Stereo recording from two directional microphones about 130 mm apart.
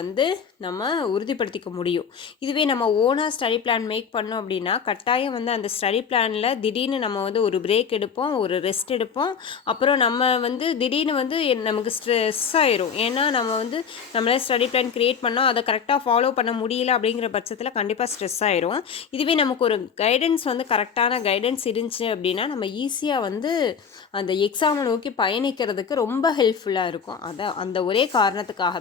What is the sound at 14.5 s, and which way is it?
Speech, 50° left (ahead or behind).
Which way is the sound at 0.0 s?
35° left (ahead or behind).